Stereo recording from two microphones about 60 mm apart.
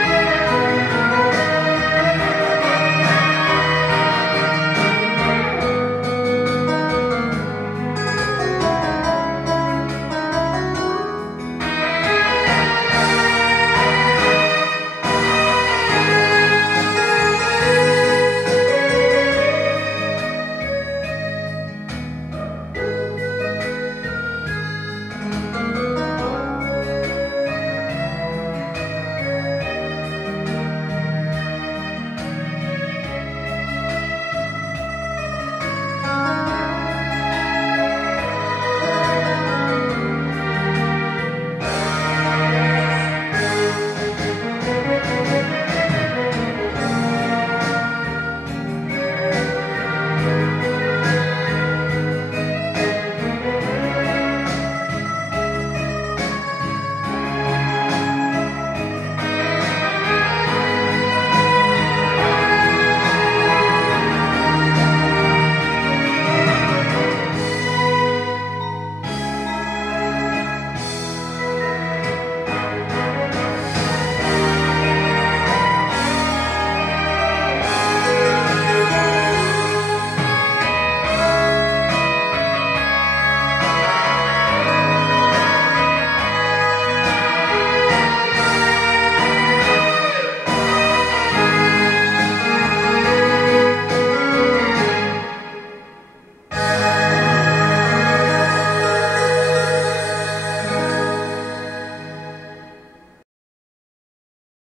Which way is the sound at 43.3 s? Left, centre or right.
Left.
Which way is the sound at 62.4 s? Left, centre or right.
Centre.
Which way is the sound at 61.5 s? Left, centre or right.
Centre.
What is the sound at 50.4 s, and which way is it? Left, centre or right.
Music, centre.